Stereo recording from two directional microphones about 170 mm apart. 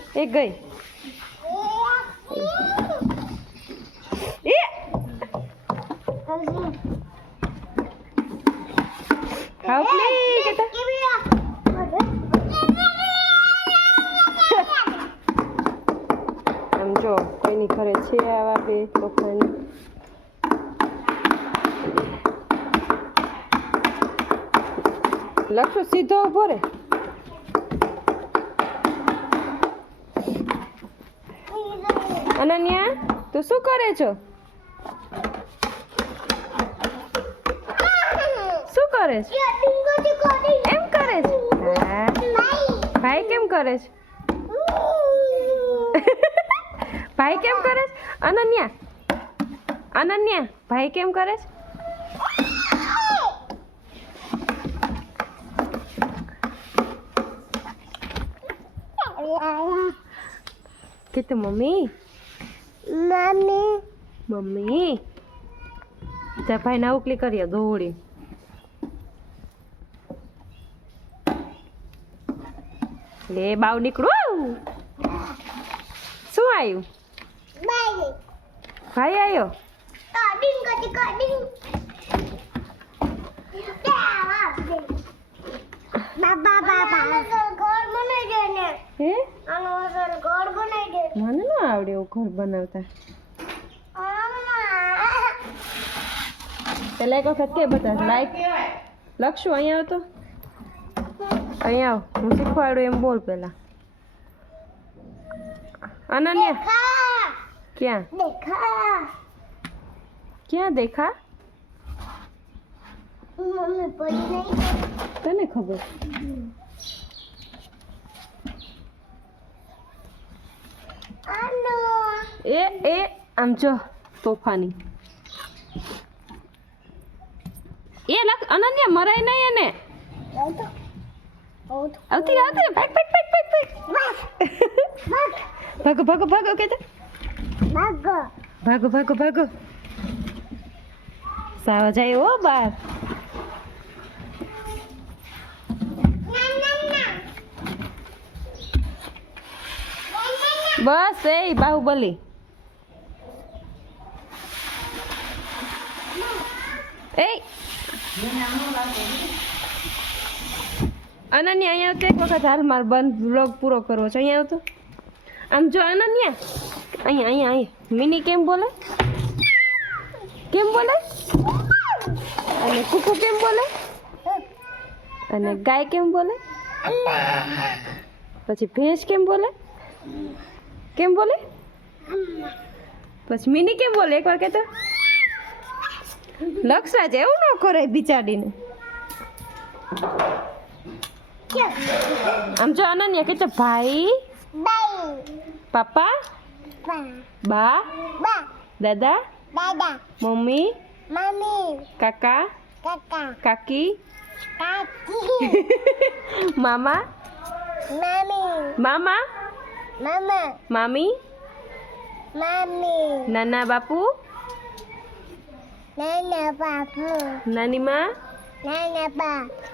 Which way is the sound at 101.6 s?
15° right (ahead or behind).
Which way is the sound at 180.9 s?
25° right (ahead or behind).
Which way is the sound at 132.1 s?
30° right (ahead or behind).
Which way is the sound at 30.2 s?
20° right (ahead or behind).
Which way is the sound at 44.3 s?
10° right (ahead or behind).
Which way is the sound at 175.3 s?
25° right (ahead or behind).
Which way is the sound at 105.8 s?
15° right (ahead or behind).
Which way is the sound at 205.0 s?
25° right (ahead or behind).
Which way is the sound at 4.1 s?
15° right (ahead or behind).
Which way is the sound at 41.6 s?
10° right (ahead or behind).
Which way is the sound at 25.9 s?
15° right (ahead or behind).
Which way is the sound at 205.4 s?
60° right (ahead or behind).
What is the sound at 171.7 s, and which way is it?
Music, 20° right (ahead or behind).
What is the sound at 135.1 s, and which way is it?
Speech, 25° right (ahead or behind).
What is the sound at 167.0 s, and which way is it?
Speech, 40° right (ahead or behind).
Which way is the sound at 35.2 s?
20° right (ahead or behind).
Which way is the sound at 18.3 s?
20° right (ahead or behind).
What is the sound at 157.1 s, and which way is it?
A woman's voice, 50° right (ahead or behind).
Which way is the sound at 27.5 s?
15° right (ahead or behind).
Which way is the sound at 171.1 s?
50° right (ahead or behind).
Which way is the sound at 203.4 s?
50° right (ahead or behind).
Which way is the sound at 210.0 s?
25° right (ahead or behind).